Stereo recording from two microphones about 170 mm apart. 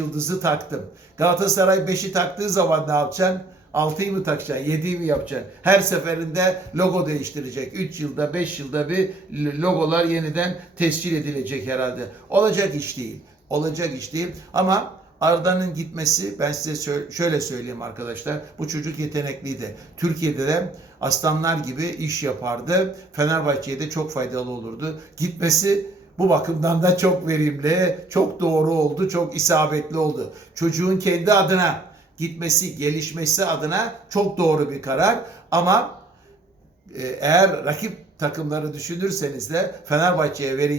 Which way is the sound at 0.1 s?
15° right (ahead or behind).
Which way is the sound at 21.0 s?
20° right (ahead or behind).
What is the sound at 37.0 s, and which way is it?
A man's voice, 20° right (ahead or behind).